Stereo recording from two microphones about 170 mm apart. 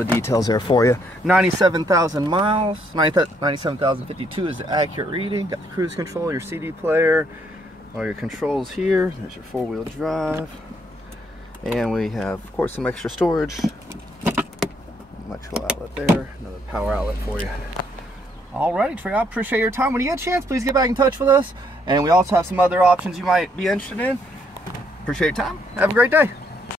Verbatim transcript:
The details there for you. ninety-seven thousand miles, ninety-seven thousand fifty-two is the accurate reading. Got the cruise control, your C D player, all your controls here. There's your four-wheel drive. And we have, of course, some extra storage. Electrical outlet there, another power outlet for you. Alrighty, Trey, I appreciate your time. When you get a chance, please get back in touch with us. And we also have some other options you might be interested in. Appreciate your time. Have a great day.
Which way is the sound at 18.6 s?
5° right (ahead or behind).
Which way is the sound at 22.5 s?
10° right (ahead or behind).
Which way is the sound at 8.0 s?
Centre (ahead or behind).